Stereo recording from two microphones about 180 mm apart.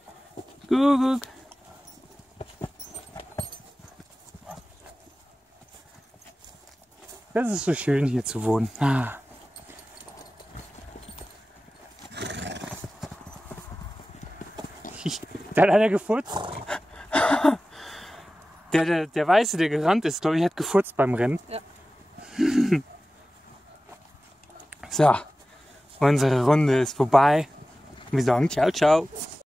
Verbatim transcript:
Kuckuck. Es ist so schön hier zu wohnen. Ah. Ich, da hat einer gefurzt. Der, der, der Weiße, der gerannt ist, glaube ich, hat gefurzt beim Rennen. Ja. So, unsere Runde ist vorbei. Wir sagen ciao, ciao.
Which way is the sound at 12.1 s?
75° right (ahead or behind).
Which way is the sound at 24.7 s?
Centre (ahead or behind).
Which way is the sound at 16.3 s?
25° right (ahead or behind).